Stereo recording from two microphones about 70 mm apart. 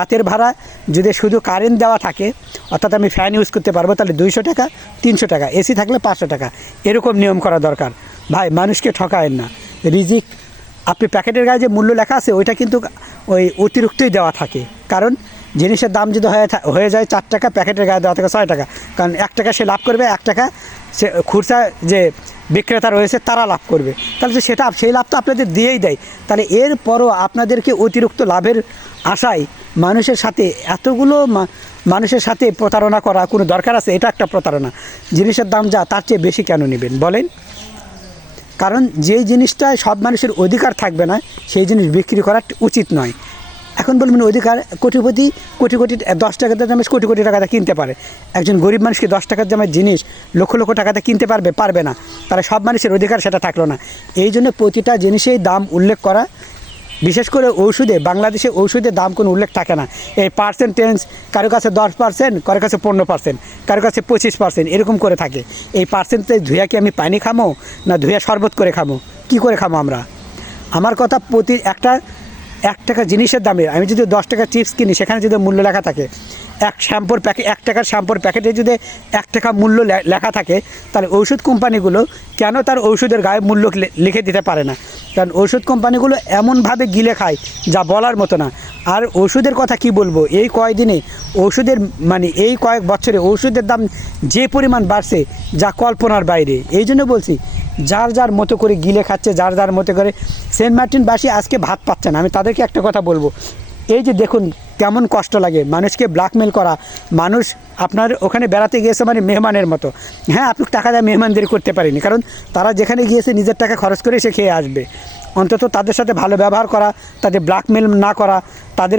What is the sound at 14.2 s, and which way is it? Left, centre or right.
A man's voice, left.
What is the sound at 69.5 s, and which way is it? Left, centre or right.
Speech, left.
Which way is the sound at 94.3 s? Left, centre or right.
Left.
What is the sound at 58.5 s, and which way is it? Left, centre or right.
Speech, left.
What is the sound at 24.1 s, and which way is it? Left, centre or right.
Speech, left.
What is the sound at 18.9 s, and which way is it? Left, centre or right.
Speech, left.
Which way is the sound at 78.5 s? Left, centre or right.
Left.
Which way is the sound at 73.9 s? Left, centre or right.
Left.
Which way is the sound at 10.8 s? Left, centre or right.
Left.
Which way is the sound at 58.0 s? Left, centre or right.
Left.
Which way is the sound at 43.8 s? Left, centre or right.
Left.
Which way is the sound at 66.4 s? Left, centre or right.
Left.